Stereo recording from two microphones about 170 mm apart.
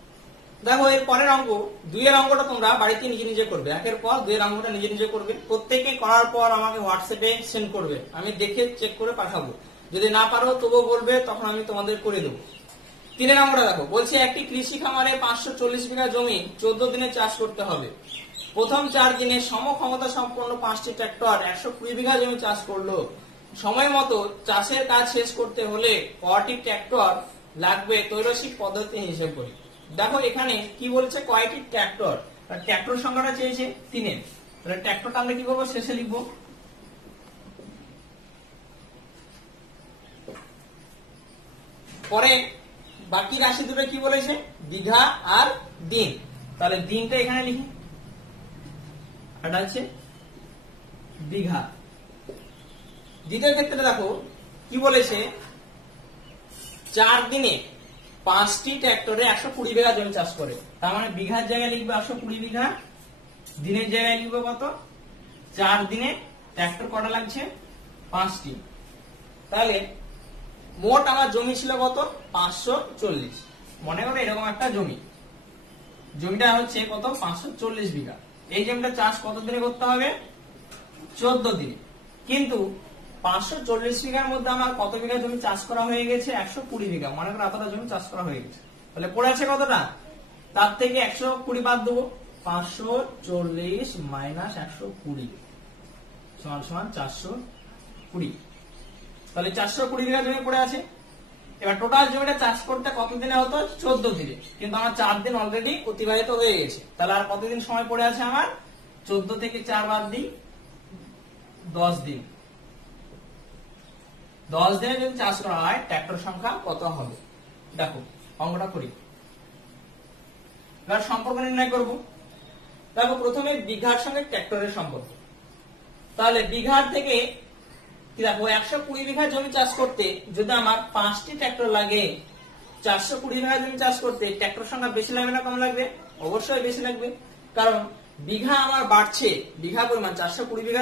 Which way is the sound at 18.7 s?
25° left (ahead or behind).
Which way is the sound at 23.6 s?
30° left (ahead or behind).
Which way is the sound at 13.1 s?
25° left (ahead or behind).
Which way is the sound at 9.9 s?
25° left (ahead or behind).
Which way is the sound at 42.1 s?
25° left (ahead or behind).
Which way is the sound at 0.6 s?
25° left (ahead or behind).